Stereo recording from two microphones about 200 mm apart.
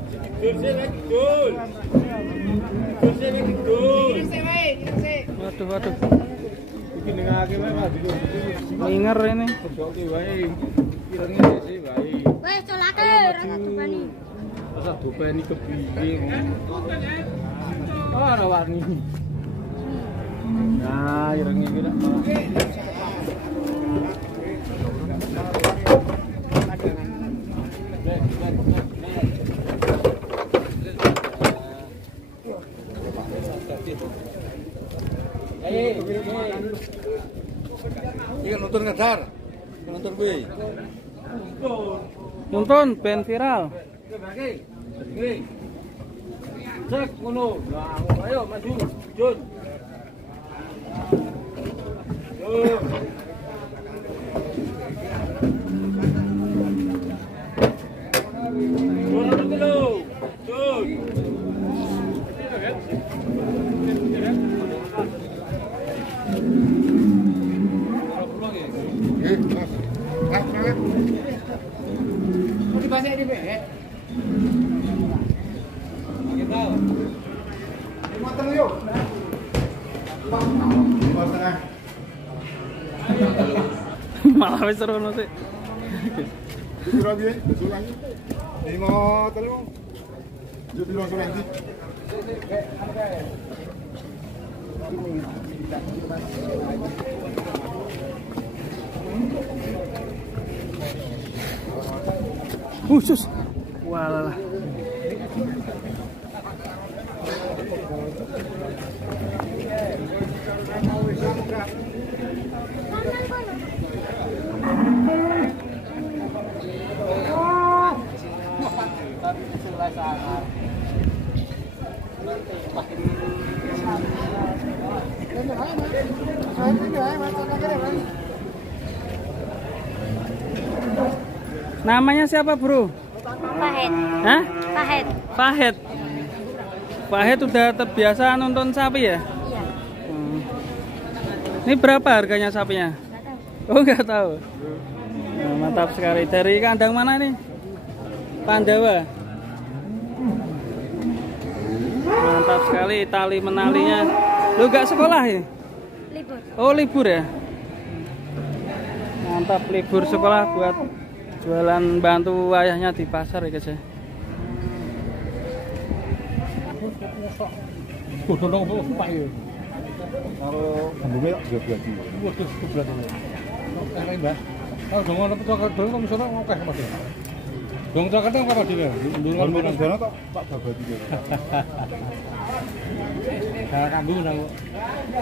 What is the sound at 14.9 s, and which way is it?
Speech, 60° left (ahead or behind).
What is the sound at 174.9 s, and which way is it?
Speech, 35° left (ahead or behind).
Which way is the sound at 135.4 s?
5° left (ahead or behind).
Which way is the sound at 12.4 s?
50° left (ahead or behind).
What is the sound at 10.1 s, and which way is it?
A child's voice, 45° left (ahead or behind).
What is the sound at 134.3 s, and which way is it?
Speech, 5° left (ahead or behind).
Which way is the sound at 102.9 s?
15° right (ahead or behind).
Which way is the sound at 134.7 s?
5° right (ahead or behind).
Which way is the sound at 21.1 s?
10° right (ahead or behind).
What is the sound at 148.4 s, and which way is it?
Speech, 20° left (ahead or behind).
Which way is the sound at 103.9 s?
Centre (ahead or behind).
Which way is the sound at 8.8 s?
10° left (ahead or behind).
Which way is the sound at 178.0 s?
40° left (ahead or behind).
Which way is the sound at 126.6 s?
15° right (ahead or behind).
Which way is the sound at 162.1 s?
Centre (ahead or behind).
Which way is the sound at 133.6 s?
5° right (ahead or behind).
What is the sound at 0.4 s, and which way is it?
Speech, 40° right (ahead or behind).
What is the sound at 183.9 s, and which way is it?
Speech, 40° left (ahead or behind).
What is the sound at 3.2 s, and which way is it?
Speech, 40° right (ahead or behind).